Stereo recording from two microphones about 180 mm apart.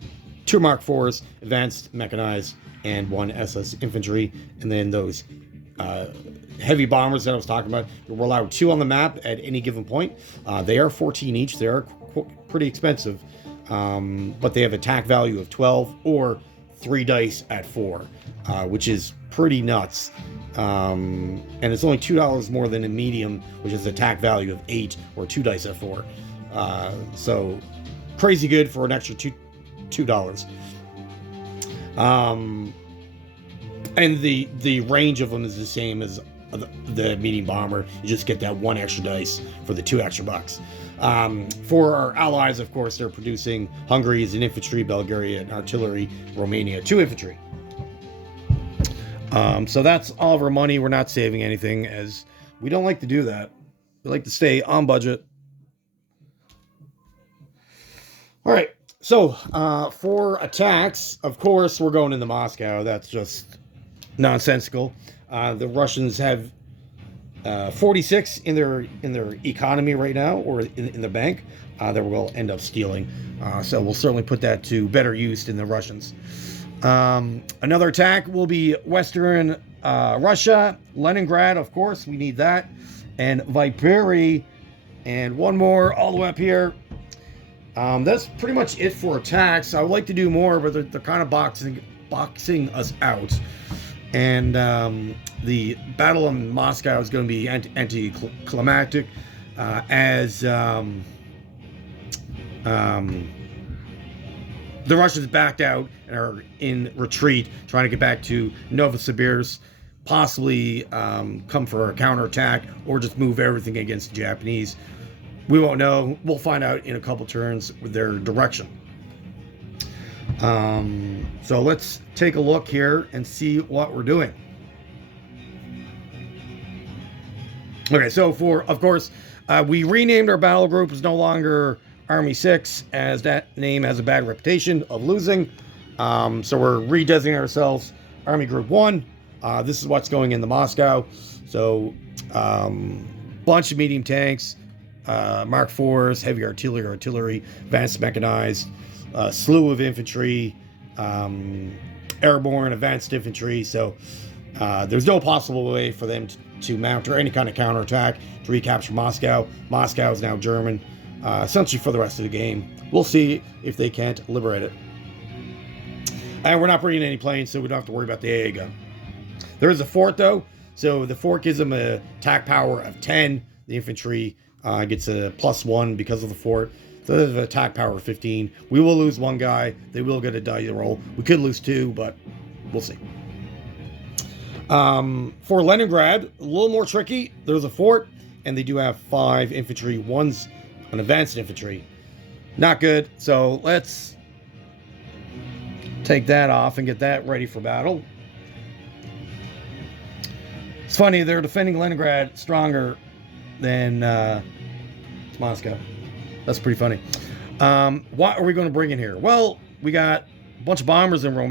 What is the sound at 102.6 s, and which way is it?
Speech, 70° right (ahead or behind).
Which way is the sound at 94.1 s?
70° right (ahead or behind).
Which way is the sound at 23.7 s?
45° right (ahead or behind).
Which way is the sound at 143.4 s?
60° right (ahead or behind).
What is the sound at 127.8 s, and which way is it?
Speech, 75° right (ahead or behind).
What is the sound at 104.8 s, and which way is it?
Speech, 70° right (ahead or behind).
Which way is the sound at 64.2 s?
70° right (ahead or behind).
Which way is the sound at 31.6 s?
45° right (ahead or behind).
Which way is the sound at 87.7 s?
50° right (ahead or behind).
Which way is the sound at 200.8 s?
75° right (ahead or behind).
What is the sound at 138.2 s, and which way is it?
Speech, 45° right (ahead or behind).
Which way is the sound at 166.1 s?
40° right (ahead or behind).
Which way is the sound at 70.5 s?
45° right (ahead or behind).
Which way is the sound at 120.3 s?
75° right (ahead or behind).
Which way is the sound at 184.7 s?
35° right (ahead or behind).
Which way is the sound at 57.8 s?
75° right (ahead or behind).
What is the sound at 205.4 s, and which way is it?
Speech, 65° right (ahead or behind).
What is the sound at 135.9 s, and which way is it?
Speech, centre (ahead or behind).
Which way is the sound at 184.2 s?
30° right (ahead or behind).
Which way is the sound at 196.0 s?
70° right (ahead or behind).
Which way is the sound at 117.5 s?
65° right (ahead or behind).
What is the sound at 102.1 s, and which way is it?
Music, 70° right (ahead or behind).